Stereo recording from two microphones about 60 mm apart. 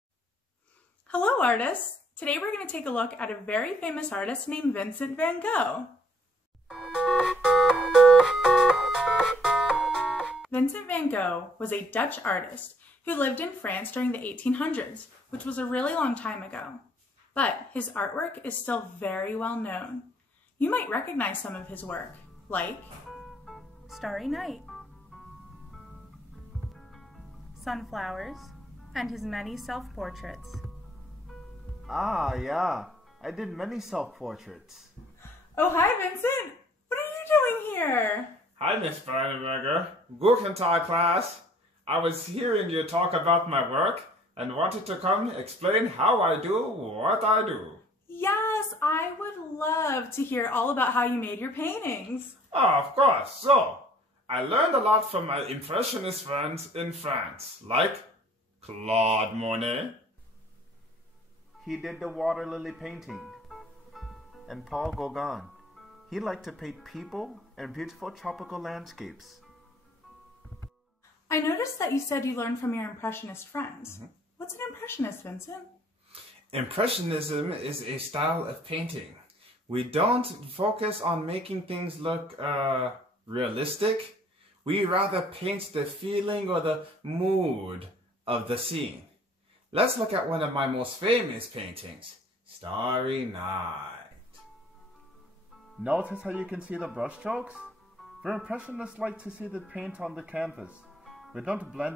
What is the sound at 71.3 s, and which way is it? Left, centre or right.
A woman's voice, left.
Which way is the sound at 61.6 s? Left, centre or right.
Centre.